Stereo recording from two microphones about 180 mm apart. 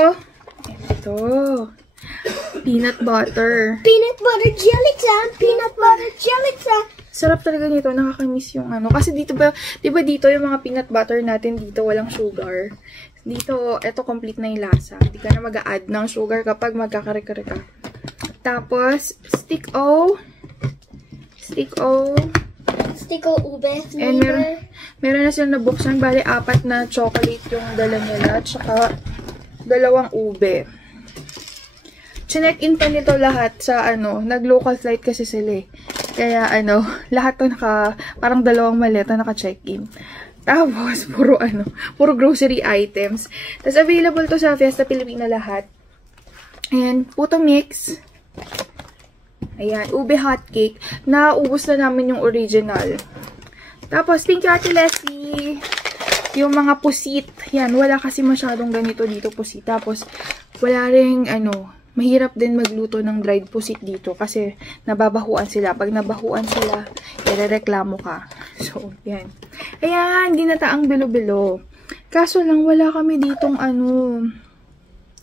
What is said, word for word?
Ito. Peanut butter. Peanut butter jelly time. Peanut butter jelly time. Sarap talaga nito. Nakakamiss yung ano. Kasi dito ba, di ba dito yung mga peanut butter natin dito walang sugar. Dito, ito complete na yung lasa. Hindi ka na mag-a-add ng sugar kapag magkakare-kare ka. Tapos, stick O. Stick O. Stick O ube. And meron, meron na silang nabuksan. Bali, apat na chocolate yung dala nila. Tsaka, dalawang ube. Chinek-in pa nito lahat sa ano, nag-local flight kasi sila eh. Kaya ano, lahat to naka, parang dalawang maleta naka-check-in. Tapos, puro ano, puro grocery items. Tapos, available to sa Fiesta Pilipina lahat. And, puto mix. Ayan, ube hotcake. Naubos na namin yung original. Tapos, thank you Ate Leslie. Yung mga pusit. Yan, wala kasi masyadong ganito dito pusit. Tapos, wala ring ano, mahirap din magluto ng dried pusit dito kasi nababahuan sila. Pag nabahuan sila, irereklamo ka. So, yan. Ayan, ginataang bilo-bilo. Kaso lang, wala kami ditong ano,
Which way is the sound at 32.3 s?
Centre (ahead or behind).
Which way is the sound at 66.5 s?
35° left (ahead or behind).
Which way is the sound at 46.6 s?
10° right (ahead or behind).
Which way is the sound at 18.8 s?
5° right (ahead or behind).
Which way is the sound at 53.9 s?
10° right (ahead or behind).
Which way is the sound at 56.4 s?
Centre (ahead or behind).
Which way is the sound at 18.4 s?
5° right (ahead or behind).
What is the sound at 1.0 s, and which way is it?
Speech, 10° right (ahead or behind).